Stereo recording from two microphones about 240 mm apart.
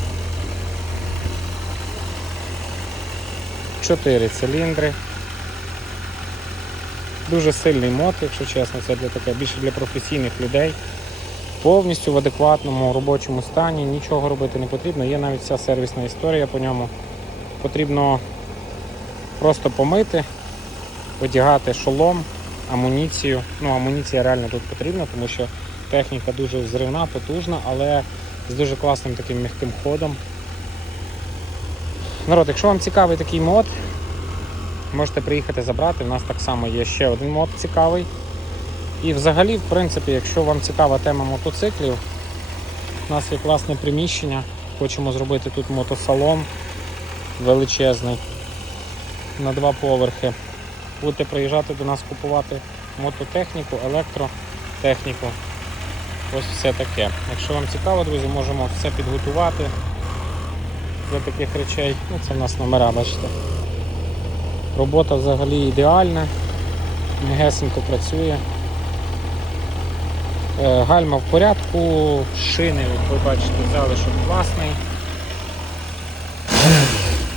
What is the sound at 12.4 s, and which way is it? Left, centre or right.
Speech, centre.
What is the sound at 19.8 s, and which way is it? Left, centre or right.
Speech, centre.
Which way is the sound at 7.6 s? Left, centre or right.
Centre.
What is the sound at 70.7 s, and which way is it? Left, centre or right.
Speech, left.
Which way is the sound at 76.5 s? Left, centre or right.
Centre.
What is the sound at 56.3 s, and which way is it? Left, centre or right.
Speech, centre.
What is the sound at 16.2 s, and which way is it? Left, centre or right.
Speech, centre.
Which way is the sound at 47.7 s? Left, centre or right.
Left.